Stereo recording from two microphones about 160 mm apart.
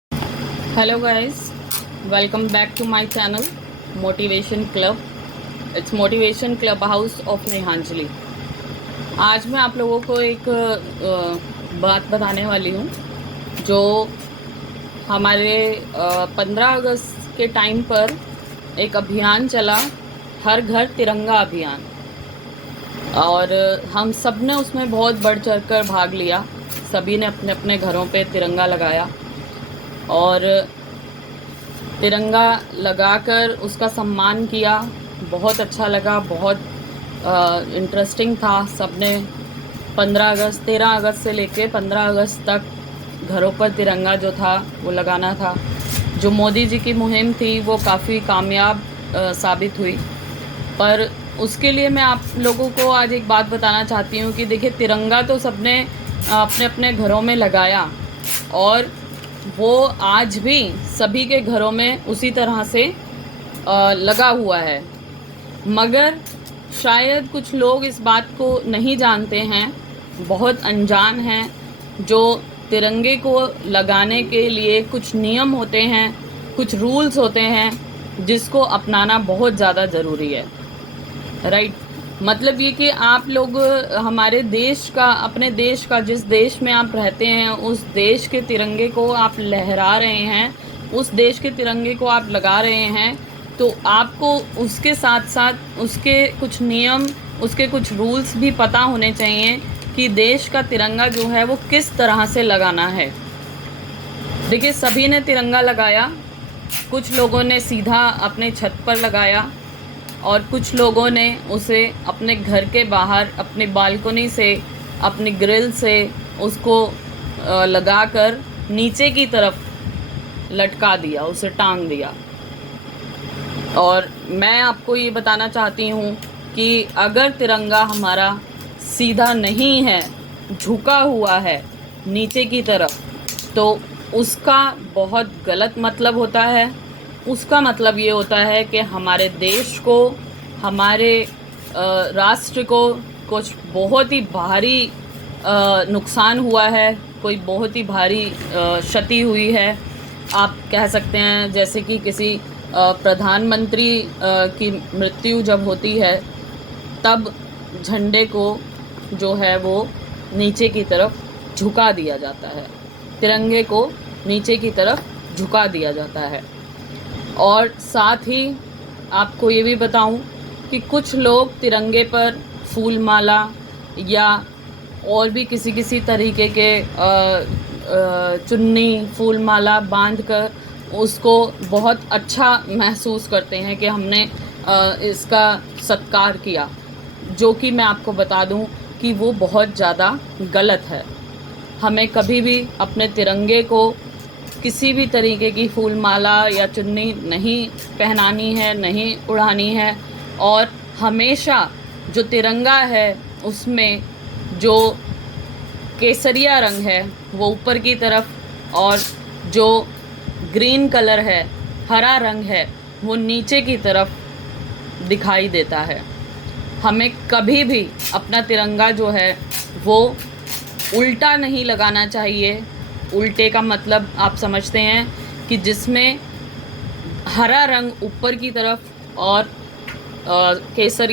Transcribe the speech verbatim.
Hello guys, welcome back to my channel Motivation Club. It's Motivation Club House of Nehanjali. आज मैं आप लोगों को एक बात बताने वाली हूँ जो हमारे पंद्रह अगस्त के टाइम पर एक अभियान चला, हर घर तिरंगा अभियान, और हम सब ने उसमें बहुत बढ़ चढ़ कर भाग लिया। सभी ने अपने अपने घरों पे तिरंगा लगाया और तिरंगा लगाकर उसका सम्मान किया। बहुत अच्छा लगा, बहुत इंटरेस्टिंग था। सबने पंद्रह अगस्त तेरह अगस्त से लेके पंद्रह अगस्त तक घरों पर तिरंगा जो था वो लगाना था। जो मोदी जी की मुहिम थी वो काफ़ी कामयाब साबित हुई, पर उसके लिए मैं आप लोगों को आज एक बात बताना चाहती हूँ कि देखिए, तिरंगा तो सबने अपने अपने घरों में लगाया और वो आज भी सभी के घरों में उसी तरह से लगा हुआ है, मगर शायद कुछ लोग इस बात को नहीं जानते हैं, बहुत अनजान हैं। जो तिरंगे को लगाने के लिए कुछ नियम होते हैं, कुछ रूल्स होते हैं जिसको अपनाना बहुत ज़्यादा ज़रूरी है। राइट, मतलब ये कि आप लोग हमारे देश का, अपने देश का, जिस देश में आप रहते हैं उस देश के तिरंगे को आप लहरा रहे हैं, उस देश के तिरंगे को आप लगा रहे हैं, तो आपको उसके साथ साथ उसके कुछ नियम, उसके कुछ रूल्स भी पता होने चाहिए कि देश का तिरंगा जो है वो किस तरह से लगाना है। देखिए, सभी ने तिरंगा लगाया, कुछ लोगों ने सीधा अपने छत पर लगाया और कुछ लोगों ने उसे अपने घर के बाहर, अपनी बालकनी से, अपनी ग्रिल से उसको लगाकर नीचे की तरफ लटका दिया, उसे टांग दिया। और मैं आपको ये बताना चाहती हूँ कि अगर तिरंगा हमारा सीधा नहीं है, झुका हुआ है नीचे की तरफ, तो उसका बहुत गलत मतलब होता है। उसका मतलब ये होता है कि हमारे देश को, हमारे राष्ट्र को कुछ बहुत ही भारी नुकसान हुआ है, कोई बहुत ही भारी क्षति हुई है। आप कह सकते हैं जैसे कि किसी प्रधानमंत्री की मृत्यु जब होती है तब झंडे को जो है वो नीचे की तरफ झुका दिया जाता है, तिरंगे को नीचे की तरफ झुका दिया जाता है। और साथ ही आपको ये भी बताऊं कि कुछ लोग तिरंगे पर फूल माला या और भी किसी किसी तरीके के आ, आ, चुन्नी, फूल माला बांधकर उसको बहुत अच्छा महसूस करते हैं कि हमने आ, इसका सत्कार किया, जो कि मैं आपको बता दूं कि वो बहुत ज़्यादा गलत है। हमें कभी भी अपने तिरंगे को किसी भी तरीके की फूल माला या चुन्नी नहीं पहनानी है, नहीं उड़ानी है। और हमेशा जो तिरंगा है उसमें जो केसरिया रंग है वो ऊपर की तरफ, और जो ग्रीन कलर है, हरा रंग है, वो नीचे की तरफ दिखाई देता है। हमें कभी भी अपना तिरंगा जो है वो उल्टा नहीं लगाना चाहिए। उल्टे का मतलब आप समझते हैं कि जिसमें हरा रंग ऊपर की तरफ और केसरी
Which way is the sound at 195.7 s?
25° right (ahead or behind).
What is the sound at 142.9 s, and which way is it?
Speech, 20° right (ahead or behind).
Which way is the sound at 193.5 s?
25° right (ahead or behind).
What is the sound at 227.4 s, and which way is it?
A woman's voice, 30° right (ahead or behind).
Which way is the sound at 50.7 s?
30° right (ahead or behind).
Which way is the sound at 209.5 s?
25° right (ahead or behind).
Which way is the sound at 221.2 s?
30° right (ahead or behind).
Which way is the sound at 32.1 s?
35° right (ahead or behind).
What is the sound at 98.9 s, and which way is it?
Speech, 35° left (ahead or behind).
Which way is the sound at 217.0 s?
30° right (ahead or behind).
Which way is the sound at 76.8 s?
25° right (ahead or behind).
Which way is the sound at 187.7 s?
30° right (ahead or behind).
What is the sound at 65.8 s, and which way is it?
Speech, 30° right (ahead or behind).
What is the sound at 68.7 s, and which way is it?
Speech, 35° left (ahead or behind).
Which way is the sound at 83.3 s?
25° right (ahead or behind).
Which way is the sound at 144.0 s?
40° left (ahead or behind).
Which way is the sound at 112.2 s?
30° left (ahead or behind).